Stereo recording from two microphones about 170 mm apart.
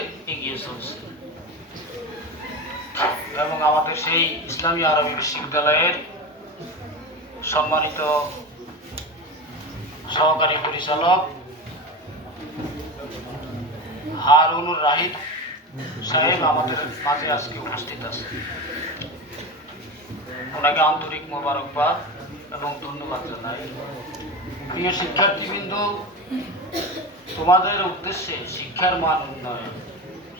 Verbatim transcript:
এগিয়ে চলছে এবং আমাদের সেই ইসলামী আরবি বিশ্ববিদ্যালয়ের সম্মানিত সহকারী পরিচালক হারুনুর রাহিদ সাহেব আমাদের মাঝে আজকে উপস্থিত আছে। ওনাকে আন্তরিক মোবারকবাদ এবং ধন্যবাদ জানাই। প্রিয় শিক্ষার্থীবৃন্দ, তোমাদের উদ্দেশ্যে শিক্ষার মান উন্নয়ন,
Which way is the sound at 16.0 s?
20° left (ahead or behind).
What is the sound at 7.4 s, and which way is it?
Speech, 15° left (ahead or behind).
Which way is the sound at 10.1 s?
25° left (ahead or behind).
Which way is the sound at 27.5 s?
15° left (ahead or behind).